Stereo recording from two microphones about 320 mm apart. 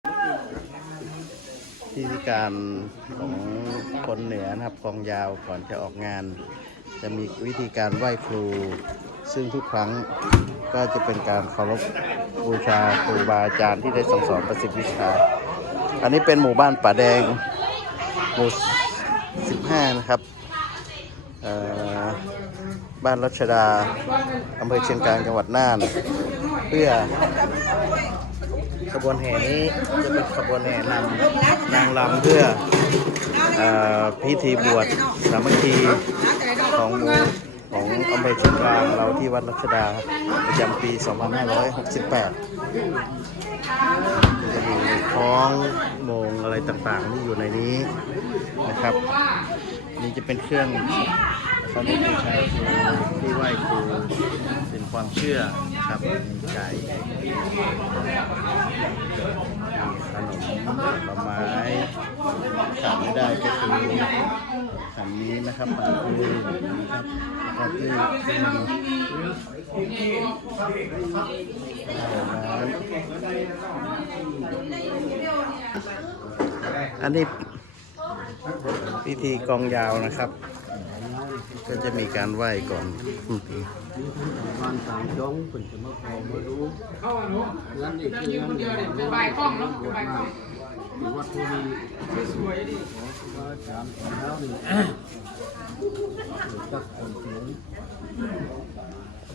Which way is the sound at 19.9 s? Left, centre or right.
Centre.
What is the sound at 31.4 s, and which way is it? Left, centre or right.
Speech, right.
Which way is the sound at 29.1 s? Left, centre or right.
Centre.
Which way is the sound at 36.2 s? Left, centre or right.
Right.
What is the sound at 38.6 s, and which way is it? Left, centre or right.
Speech, centre.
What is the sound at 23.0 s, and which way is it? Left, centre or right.
Speech, centre.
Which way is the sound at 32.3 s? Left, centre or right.
Centre.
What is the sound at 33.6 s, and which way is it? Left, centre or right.
Speech, centre.